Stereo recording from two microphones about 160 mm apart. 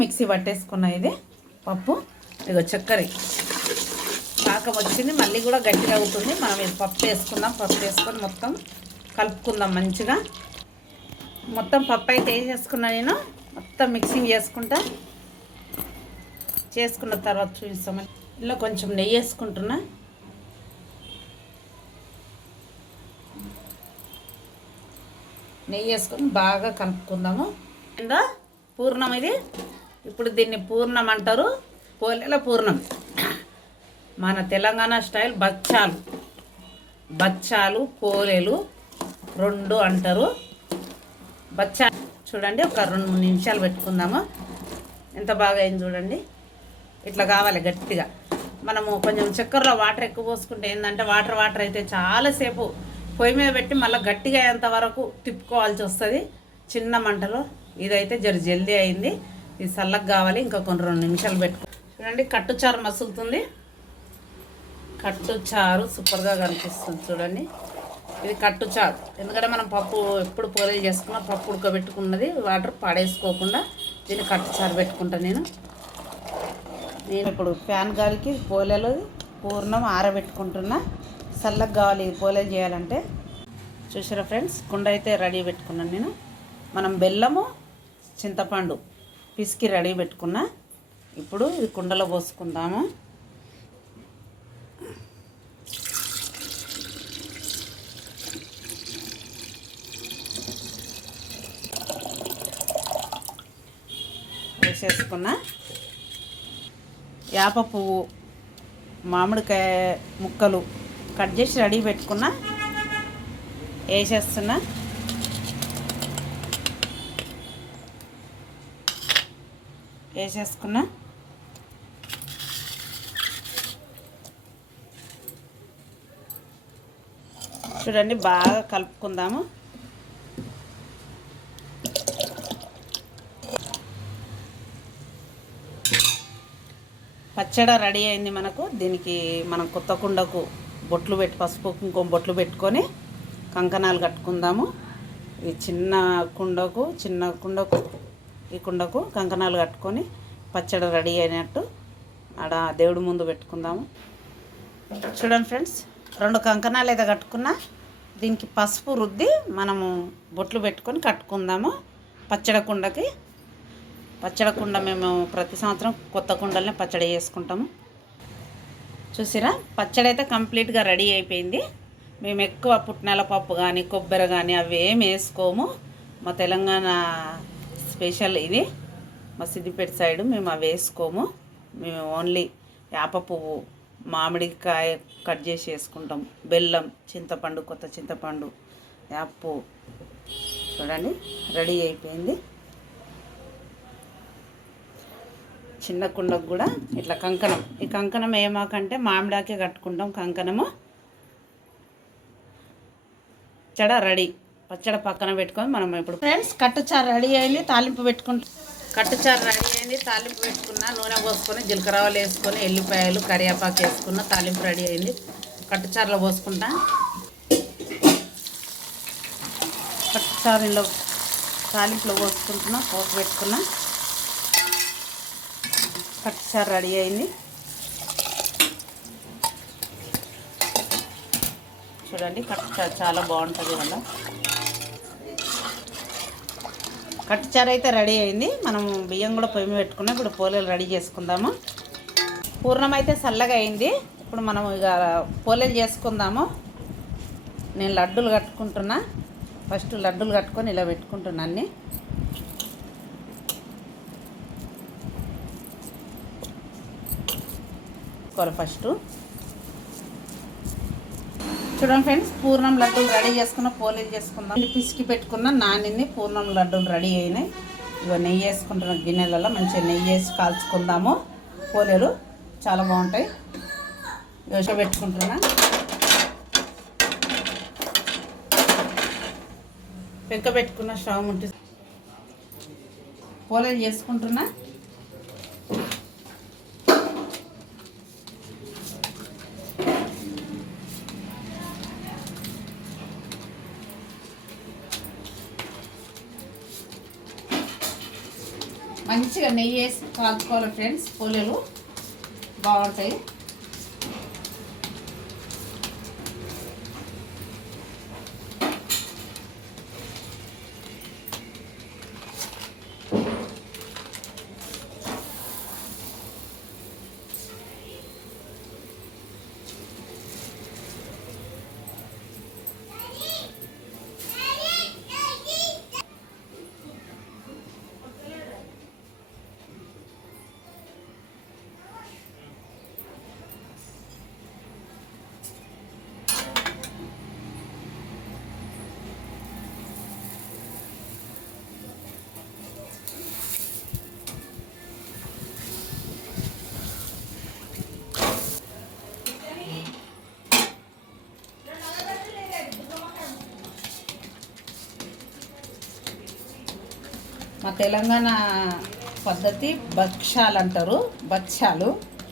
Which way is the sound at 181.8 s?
15° left (ahead or behind).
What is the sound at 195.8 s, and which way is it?
Speech, 15° left (ahead or behind).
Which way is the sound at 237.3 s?
15° left (ahead or behind).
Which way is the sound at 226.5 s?
15° left (ahead or behind).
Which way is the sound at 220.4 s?
10° left (ahead or behind).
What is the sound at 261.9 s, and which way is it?
A woman's voice, 5° left (ahead or behind).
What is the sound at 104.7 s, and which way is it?
Dishes, 10° left (ahead or behind).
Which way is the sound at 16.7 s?
15° left (ahead or behind).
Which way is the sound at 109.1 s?
5° left (ahead or behind).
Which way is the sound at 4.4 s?
5° left (ahead or behind).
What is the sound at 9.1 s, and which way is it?
Speech, 5° left (ahead or behind).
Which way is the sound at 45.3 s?
10° left (ahead or behind).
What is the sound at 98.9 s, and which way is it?
Water, 5° left (ahead or behind).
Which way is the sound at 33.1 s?
10° left (ahead or behind).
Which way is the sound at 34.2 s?
10° left (ahead or behind).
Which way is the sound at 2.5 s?
15° left (ahead or behind).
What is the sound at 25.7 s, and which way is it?
A woman's voice, 10° left (ahead or behind).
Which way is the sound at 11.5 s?
10° left (ahead or behind).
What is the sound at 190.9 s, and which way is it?
Speech, 20° left (ahead or behind).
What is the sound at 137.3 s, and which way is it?
A woman's voice, 10° left (ahead or behind).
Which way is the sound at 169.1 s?
5° left (ahead or behind).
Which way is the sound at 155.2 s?
5° left (ahead or behind).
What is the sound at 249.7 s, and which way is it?
Speech, 10° left (ahead or behind).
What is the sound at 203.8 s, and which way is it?
A woman's voice, 10° left (ahead or behind).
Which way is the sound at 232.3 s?
10° left (ahead or behind).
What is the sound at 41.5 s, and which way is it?
A woman's voice, 10° left (ahead or behind).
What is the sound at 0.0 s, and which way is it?
Speech, 15° left (ahead or behind).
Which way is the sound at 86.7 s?
10° left (ahead or behind).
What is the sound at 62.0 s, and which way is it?
Speech, centre (ahead or behind).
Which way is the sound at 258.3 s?
10° left (ahead or behind).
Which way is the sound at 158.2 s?
5° left (ahead or behind).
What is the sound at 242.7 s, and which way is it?
A woman's voice, 5° left (ahead or behind).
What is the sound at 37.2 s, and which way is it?
A woman's voice, 10° left (ahead or behind).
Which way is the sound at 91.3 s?
10° left (ahead or behind).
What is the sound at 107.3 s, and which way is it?
A woman's voice, centre (ahead or behind).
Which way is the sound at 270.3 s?
10° left (ahead or behind).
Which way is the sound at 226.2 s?
10° left (ahead or behind).